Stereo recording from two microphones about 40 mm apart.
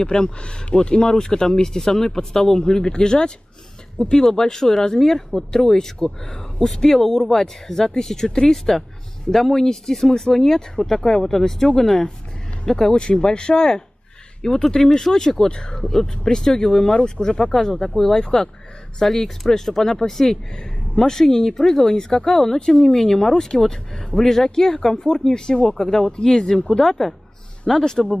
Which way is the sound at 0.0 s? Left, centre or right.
Left.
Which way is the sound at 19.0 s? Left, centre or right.
Centre.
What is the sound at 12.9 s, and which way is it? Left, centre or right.
Speech, left.